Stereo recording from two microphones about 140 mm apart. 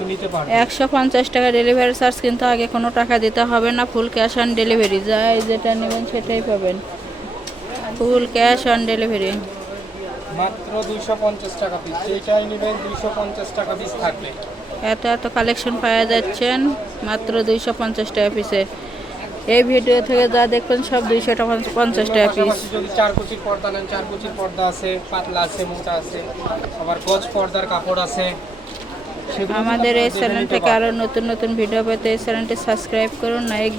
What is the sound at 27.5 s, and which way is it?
Speech, 40° left (ahead or behind).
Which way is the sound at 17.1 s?
5° right (ahead or behind).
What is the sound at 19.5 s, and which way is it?
Speech, 15° left (ahead or behind).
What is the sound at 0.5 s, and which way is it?
Speech, 5° right (ahead or behind).